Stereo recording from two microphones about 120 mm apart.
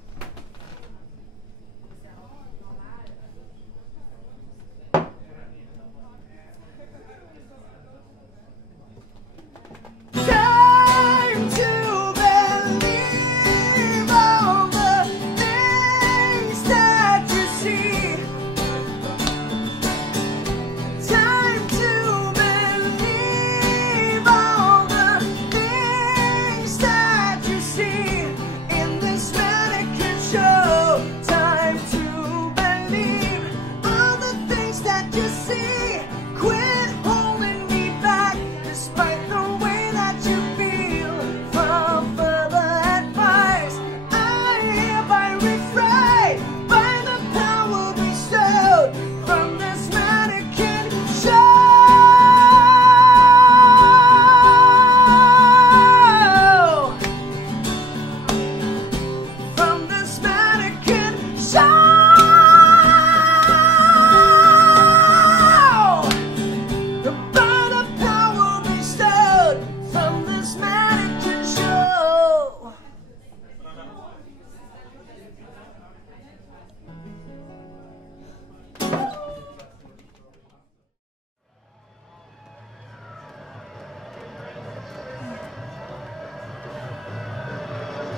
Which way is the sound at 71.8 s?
25° right (ahead or behind).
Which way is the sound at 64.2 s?
25° right (ahead or behind).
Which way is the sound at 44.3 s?
30° right (ahead or behind).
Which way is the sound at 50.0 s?
25° right (ahead or behind).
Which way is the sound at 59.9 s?
25° right (ahead or behind).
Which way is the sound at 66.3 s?
40° left (ahead or behind).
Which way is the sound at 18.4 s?
45° left (ahead or behind).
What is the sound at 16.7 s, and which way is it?
Music, 15° right (ahead or behind).